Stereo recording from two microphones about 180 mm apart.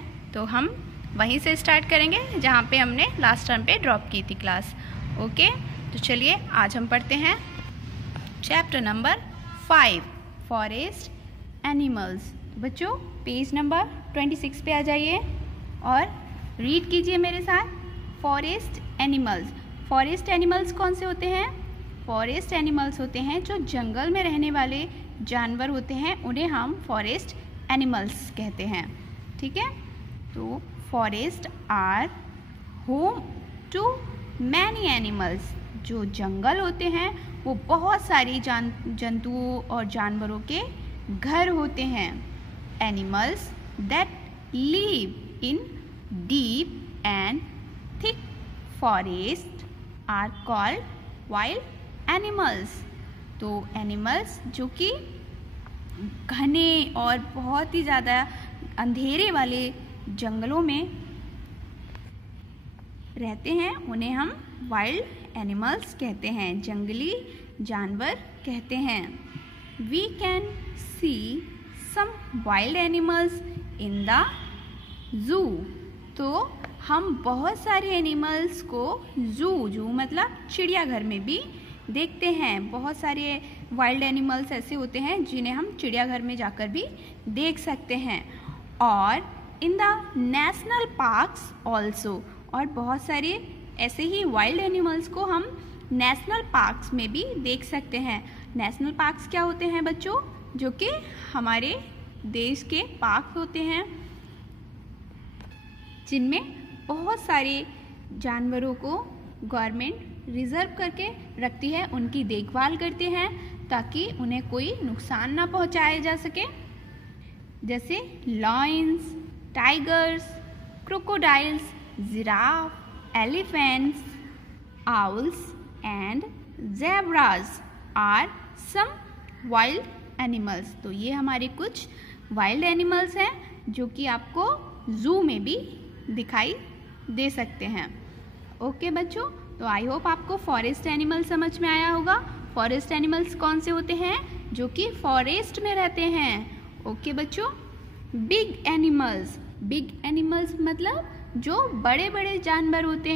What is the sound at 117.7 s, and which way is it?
A woman's voice, 5° right (ahead or behind).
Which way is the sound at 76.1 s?
5° right (ahead or behind).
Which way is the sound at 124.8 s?
Centre (ahead or behind).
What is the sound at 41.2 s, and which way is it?
A woman's voice, centre (ahead or behind).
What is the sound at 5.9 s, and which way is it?
A woman's voice, 10° right (ahead or behind).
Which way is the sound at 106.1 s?
5° right (ahead or behind).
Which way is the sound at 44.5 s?
5° right (ahead or behind).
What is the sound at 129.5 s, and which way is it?
A woman's voice, 5° right (ahead or behind).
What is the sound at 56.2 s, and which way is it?
A woman's voice, 10° right (ahead or behind).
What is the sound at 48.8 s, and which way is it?
A woman's voice, centre (ahead or behind).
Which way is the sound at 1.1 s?
10° right (ahead or behind).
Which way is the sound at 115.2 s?
15° right (ahead or behind).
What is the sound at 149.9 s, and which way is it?
A woman's voice, 20° right (ahead or behind).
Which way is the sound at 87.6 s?
5° right (ahead or behind).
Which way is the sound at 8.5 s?
5° right (ahead or behind).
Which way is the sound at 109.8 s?
5° right (ahead or behind).